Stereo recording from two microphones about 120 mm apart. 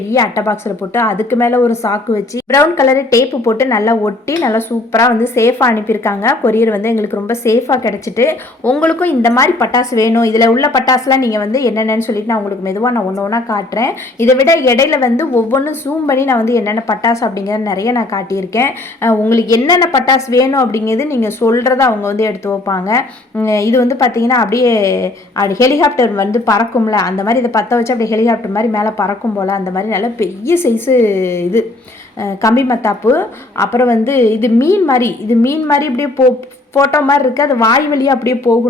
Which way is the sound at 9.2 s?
25° left (ahead or behind).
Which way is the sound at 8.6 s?
10° left (ahead or behind).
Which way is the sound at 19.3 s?
30° left (ahead or behind).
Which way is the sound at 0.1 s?
25° left (ahead or behind).